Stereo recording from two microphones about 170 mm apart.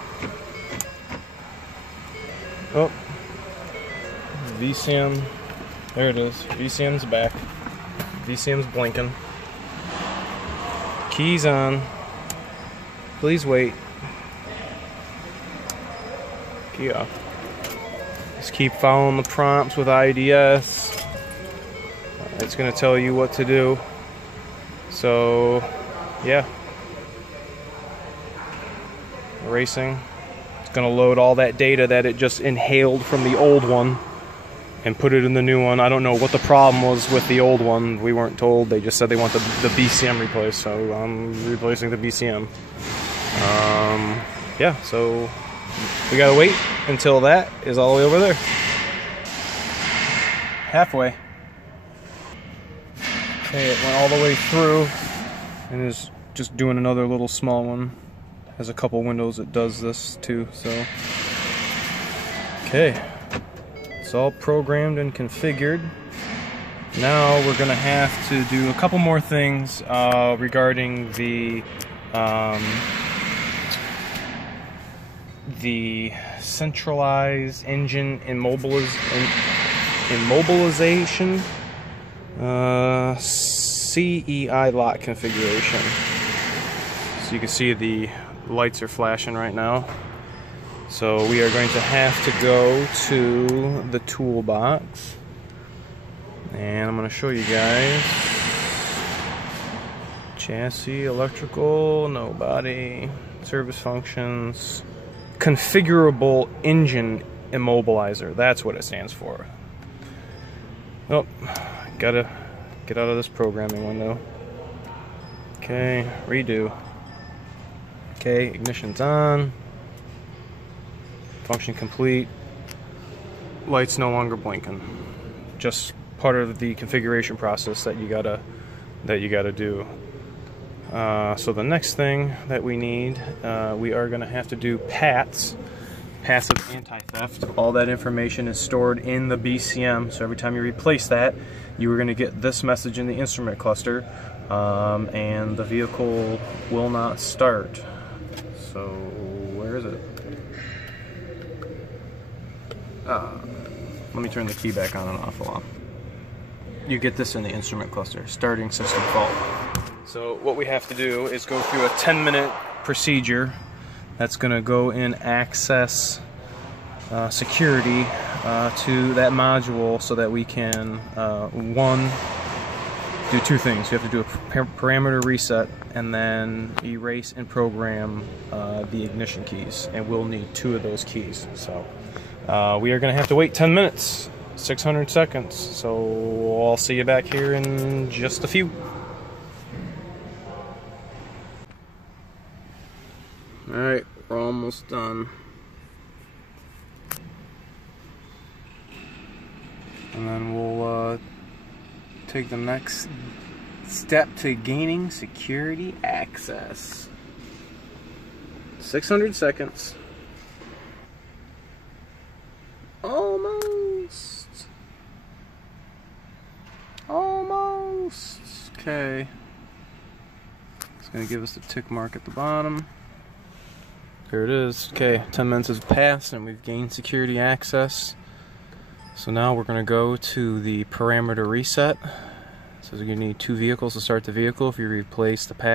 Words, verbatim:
Oh, V C M, there it is. V C M's back. V C M's blinking. Keys on. Please wait. Key off. Just keep following the prompts with I D S. It's going to tell you what to do. So, yeah. Racing. It's going to load all that data that it just inhaled from the old one and put it in the new one. I don't know what the problem was with the old one. We weren't told. They just said they want the, the B C M replaced, so I'm replacing the B C M. Um, yeah, so we gotta wait until that is all the way over there. Halfway. Okay, it went all the way through and is just doing another little small one. Has a couple windows that does this too, so. Okay. It's all programmed and configured. Now we're going to have to do a couple more things uh, regarding the um, the centralized engine immobiliz immobilization uh, C E I lock configuration. So you can see the lights are flashing right now. So we are going to have to go to the toolbox, and I'm going to show you guys. Chassis, electrical, no body, service functions, configurable engine immobilizer. That's what it stands for. Oh, gotta get out of this programming window. Okay, redo. Okay, ignition's on. Function complete. Lights no longer blinking. Just part of the configuration process that you gotta that you gotta do. Uh, so the next thing that we need, uh, we are gonna have to do P A T S, passive anti-theft. All that information is stored in the B C M. So every time you replace that, you are gonna get this message in the instrument cluster, um, and the vehicle will not start. So where is it? Uh, let me turn the key back on and off. Hold on. You get this in the instrument cluster, starting system fault. So what we have to do is go through a ten minute procedure that's going to go in access uh, security uh, to that module so that we can, uh, one, do two things. You have to do a par parameter reset and then erase and program uh, the ignition keys, and we'll need two of those keys. So uh, we are going to have to wait ten minutes, six hundred seconds. So I'll see you back here in just a few. Alright, we're almost done. And then we'll uh, take the next step to gaining security access. six hundred seconds. Almost. Almost. Okay. It's going to give us the tick mark at the bottom. There it is. Okay, ten minutes has passed and we've gained security access. So now we're going to go to the parameter reset. So you're going to need two vehicles to start the vehicle if you replace the pad.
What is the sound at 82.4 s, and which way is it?
Speech, centre (ahead or behind).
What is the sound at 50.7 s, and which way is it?
Speech, 10° left (ahead or behind).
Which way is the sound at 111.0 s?
15° right (ahead or behind).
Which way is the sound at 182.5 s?
20° right (ahead or behind).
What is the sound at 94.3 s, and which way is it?
Speech, 20° right (ahead or behind).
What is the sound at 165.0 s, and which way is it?
Speech, 20° right (ahead or behind).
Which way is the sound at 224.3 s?
30° right (ahead or behind).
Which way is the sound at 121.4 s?
10° right (ahead or behind).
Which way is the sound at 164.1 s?
15° right (ahead or behind).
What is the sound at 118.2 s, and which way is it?
Speech, 15° right (ahead or behind).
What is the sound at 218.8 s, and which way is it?
Speech, centre (ahead or behind).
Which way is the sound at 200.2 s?
15° left (ahead or behind).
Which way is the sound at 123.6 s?
10° right (ahead or behind).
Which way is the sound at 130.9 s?
5° right (ahead or behind).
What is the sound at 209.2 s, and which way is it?
Speech, 10° right (ahead or behind).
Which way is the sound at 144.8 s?
5° right (ahead or behind).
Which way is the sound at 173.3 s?
25° right (ahead or behind).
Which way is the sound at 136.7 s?
35° left (ahead or behind).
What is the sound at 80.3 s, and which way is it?
Speech, centre (ahead or behind).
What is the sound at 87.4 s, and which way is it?
Speech, centre (ahead or behind).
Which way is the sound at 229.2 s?
30° right (ahead or behind).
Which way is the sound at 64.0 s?
5° left (ahead or behind).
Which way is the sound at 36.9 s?
10° right (ahead or behind).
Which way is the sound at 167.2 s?
20° right (ahead or behind).